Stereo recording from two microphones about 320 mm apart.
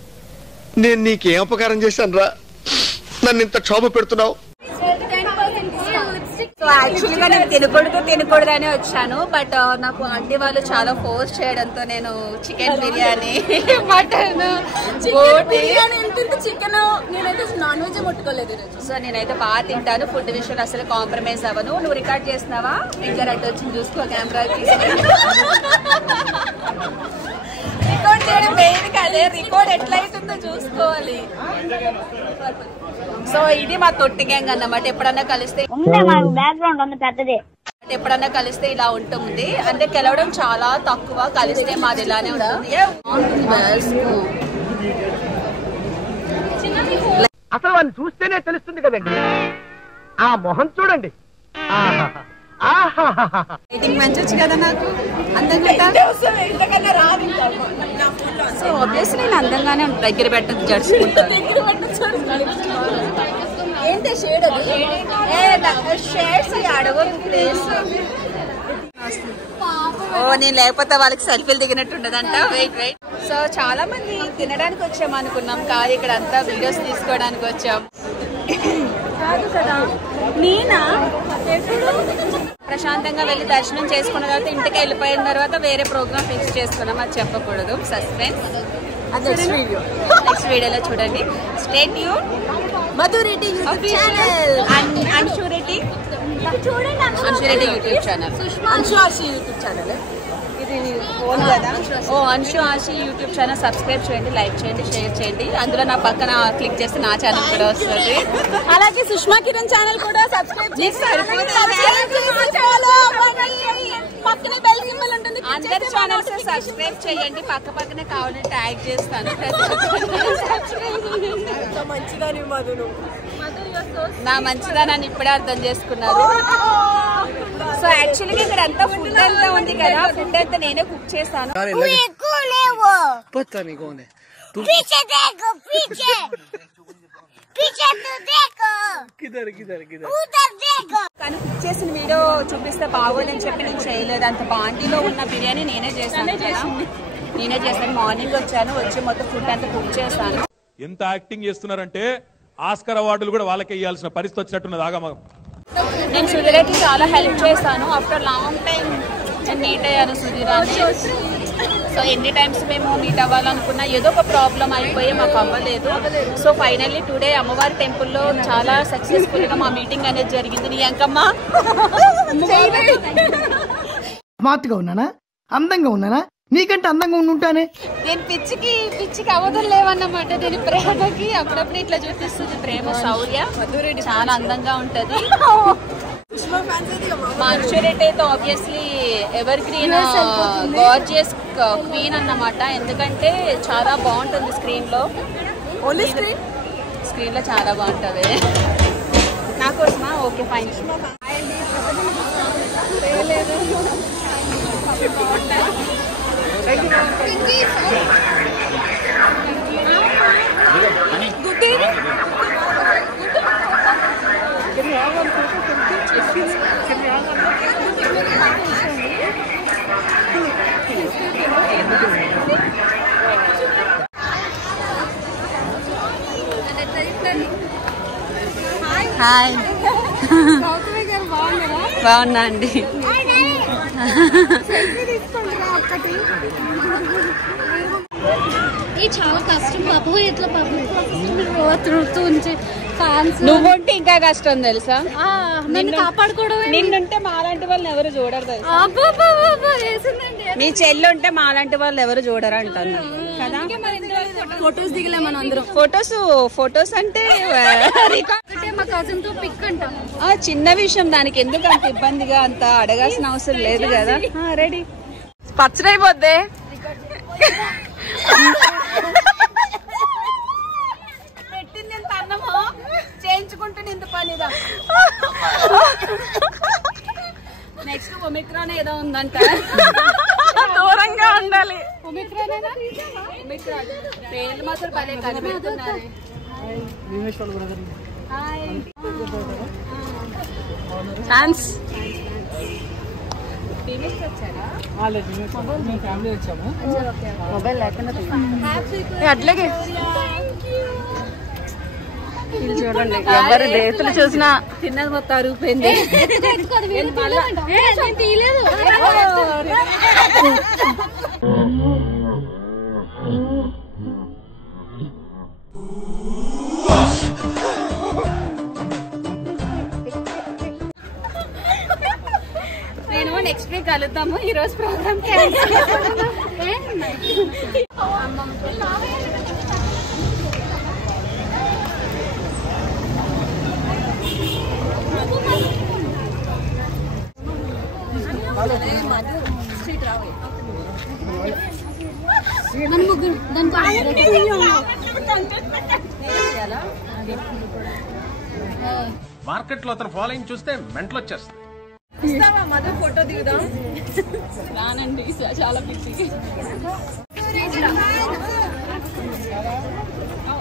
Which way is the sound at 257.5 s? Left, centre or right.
Centre.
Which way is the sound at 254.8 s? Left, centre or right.
Centre.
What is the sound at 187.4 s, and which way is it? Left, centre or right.
A woman's voice, centre.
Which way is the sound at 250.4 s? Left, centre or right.
Centre.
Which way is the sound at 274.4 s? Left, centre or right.
Centre.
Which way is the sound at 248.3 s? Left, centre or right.
Centre.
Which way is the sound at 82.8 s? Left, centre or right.
Centre.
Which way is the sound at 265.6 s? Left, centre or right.
Centre.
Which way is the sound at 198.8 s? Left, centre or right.
Centre.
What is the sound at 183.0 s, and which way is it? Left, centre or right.
Speech, centre.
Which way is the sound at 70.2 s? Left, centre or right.
Centre.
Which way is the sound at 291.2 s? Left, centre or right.
Centre.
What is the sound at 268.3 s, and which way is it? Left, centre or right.
Snicker, centre.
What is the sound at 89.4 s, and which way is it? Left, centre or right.
Speech, centre.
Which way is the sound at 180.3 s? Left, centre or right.
Centre.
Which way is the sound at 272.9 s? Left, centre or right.
Right.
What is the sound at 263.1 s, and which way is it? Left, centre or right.
A woman's voice, centre.